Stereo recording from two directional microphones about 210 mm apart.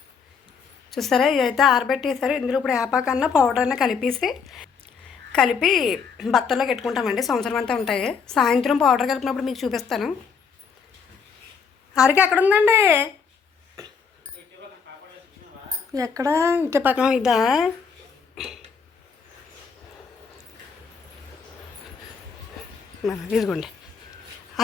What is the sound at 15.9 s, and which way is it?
A woman's voice, 15° right (ahead or behind).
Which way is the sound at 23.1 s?
Centre (ahead or behind).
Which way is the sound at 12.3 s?
10° right (ahead or behind).